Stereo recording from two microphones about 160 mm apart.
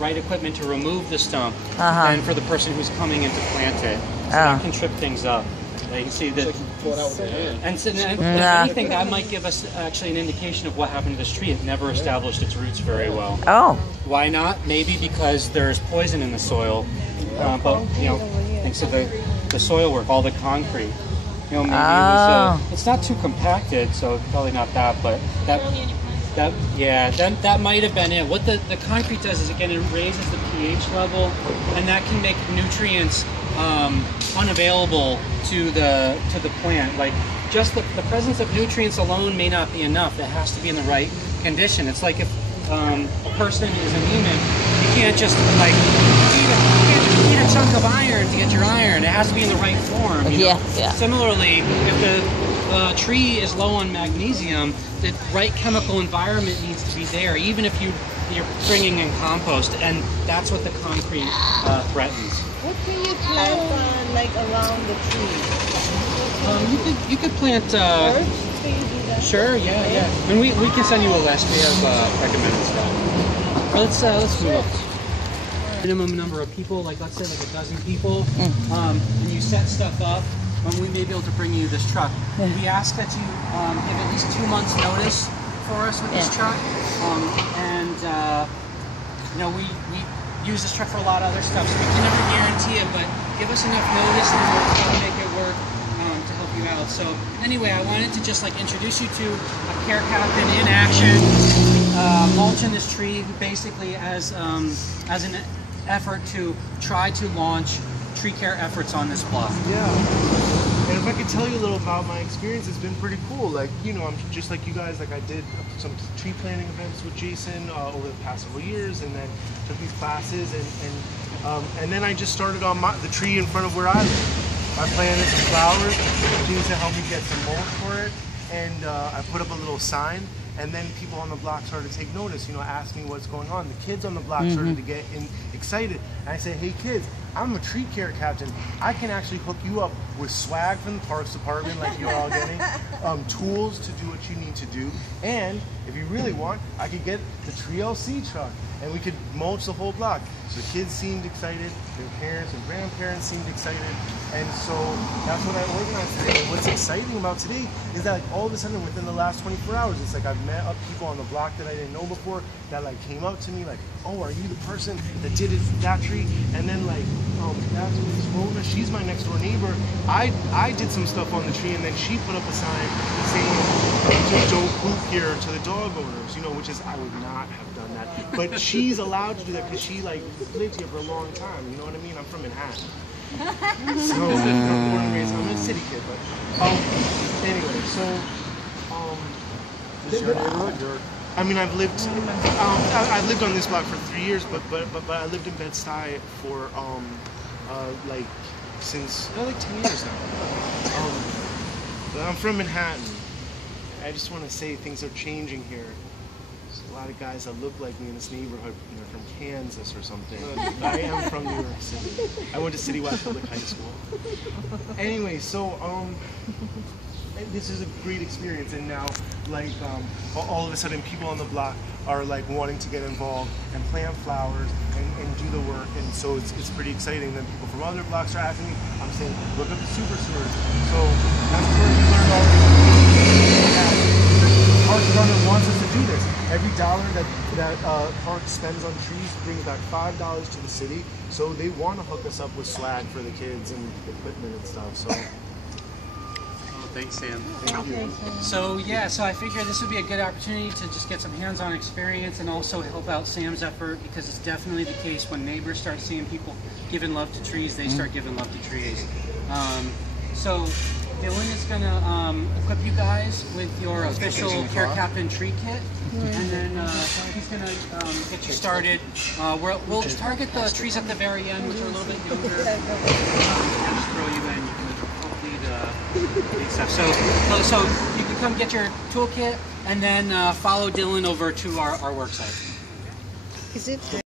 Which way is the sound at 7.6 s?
15° left (ahead or behind).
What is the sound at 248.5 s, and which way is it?
Speech, centre (ahead or behind).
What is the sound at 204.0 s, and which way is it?
Speech, 5° left (ahead or behind).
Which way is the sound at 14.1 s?
20° left (ahead or behind).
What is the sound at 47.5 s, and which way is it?
Speech, 15° left (ahead or behind).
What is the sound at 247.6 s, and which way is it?
Speech, 10° right (ahead or behind).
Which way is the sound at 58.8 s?
10° left (ahead or behind).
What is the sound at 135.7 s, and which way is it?
Speech, 10° left (ahead or behind).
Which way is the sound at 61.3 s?
25° right (ahead or behind).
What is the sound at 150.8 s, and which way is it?
Speech, 5° left (ahead or behind).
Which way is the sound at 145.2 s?
10° left (ahead or behind).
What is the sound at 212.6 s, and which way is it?
Speech, 5° left (ahead or behind).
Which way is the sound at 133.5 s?
10° left (ahead or behind).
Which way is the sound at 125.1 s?
70° left (ahead or behind).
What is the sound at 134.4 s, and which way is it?
A man's voice, 30° left (ahead or behind).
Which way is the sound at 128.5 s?
10° left (ahead or behind).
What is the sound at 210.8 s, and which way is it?
Speech, 10° left (ahead or behind).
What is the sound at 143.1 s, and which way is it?
Speech, 10° left (ahead or behind).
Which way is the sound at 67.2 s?
Centre (ahead or behind).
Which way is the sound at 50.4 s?
5° left (ahead or behind).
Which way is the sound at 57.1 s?
5° left (ahead or behind).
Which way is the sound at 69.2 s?
15° left (ahead or behind).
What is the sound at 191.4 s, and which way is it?
Speech, 5° left (ahead or behind).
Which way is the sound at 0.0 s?
10° left (ahead or behind).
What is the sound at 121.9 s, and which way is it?
Speech, 10° left (ahead or behind).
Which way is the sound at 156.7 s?
15° left (ahead or behind).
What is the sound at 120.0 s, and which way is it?
Speech, 15° left (ahead or behind).